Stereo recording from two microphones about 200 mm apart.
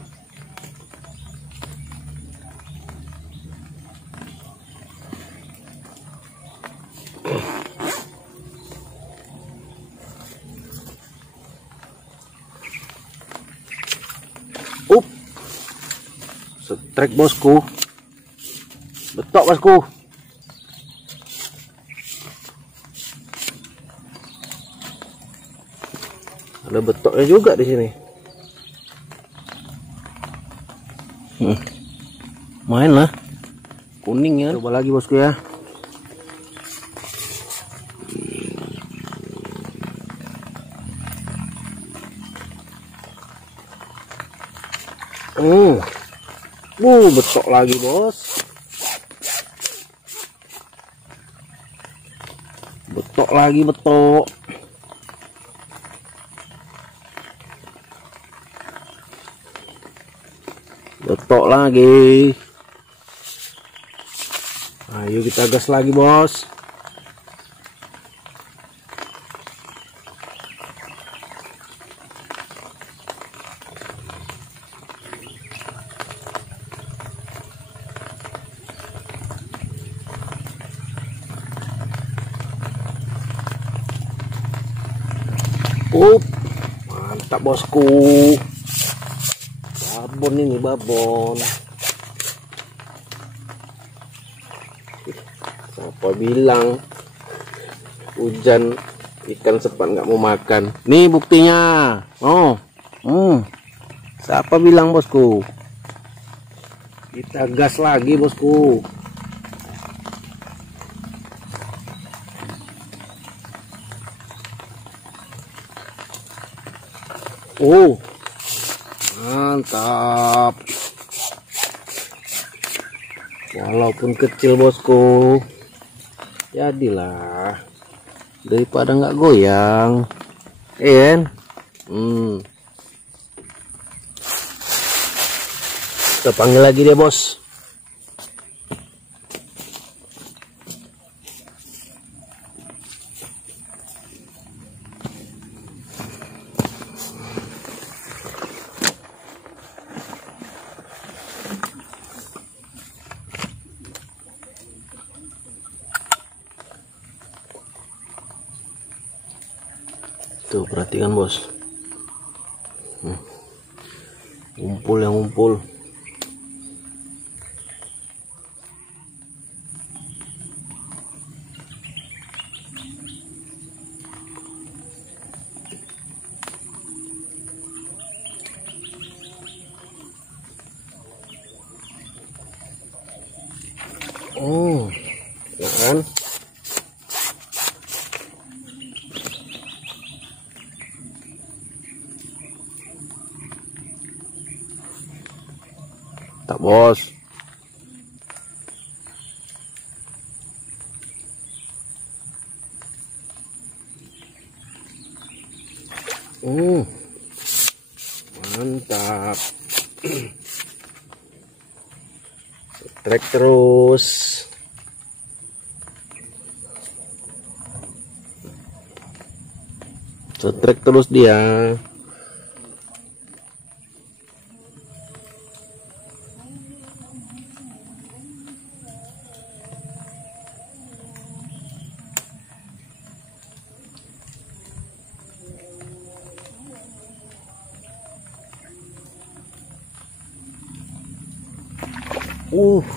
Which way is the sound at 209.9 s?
50° left (ahead or behind).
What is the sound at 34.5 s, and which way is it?
Speech, 15° left (ahead or behind).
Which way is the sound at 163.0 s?
15° left (ahead or behind).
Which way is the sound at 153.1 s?
5° left (ahead or behind).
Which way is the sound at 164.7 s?
20° left (ahead or behind).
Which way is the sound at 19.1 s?
5° right (ahead or behind).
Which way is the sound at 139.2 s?
35° left (ahead or behind).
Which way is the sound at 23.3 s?
10° left (ahead or behind).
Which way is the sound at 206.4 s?
45° left (ahead or behind).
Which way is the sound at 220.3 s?
20° left (ahead or behind).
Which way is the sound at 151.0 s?
10° right (ahead or behind).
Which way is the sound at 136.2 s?
15° left (ahead or behind).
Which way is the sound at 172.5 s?
20° right (ahead or behind).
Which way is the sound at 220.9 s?
20° left (ahead or behind).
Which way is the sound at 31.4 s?
Centre (ahead or behind).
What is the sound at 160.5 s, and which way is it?
Speech, 20° left (ahead or behind).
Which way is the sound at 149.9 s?
10° right (ahead or behind).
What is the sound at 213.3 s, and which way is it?
Speech, 50° left (ahead or behind).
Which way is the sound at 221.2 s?
40° left (ahead or behind).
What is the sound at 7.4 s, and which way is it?
Zipper, 15° right (ahead or behind).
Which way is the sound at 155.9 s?
10° left (ahead or behind).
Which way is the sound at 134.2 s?
15° right (ahead or behind).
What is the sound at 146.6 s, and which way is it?
Walk, 20° left (ahead or behind).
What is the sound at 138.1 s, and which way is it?
Walk, 20° left (ahead or behind).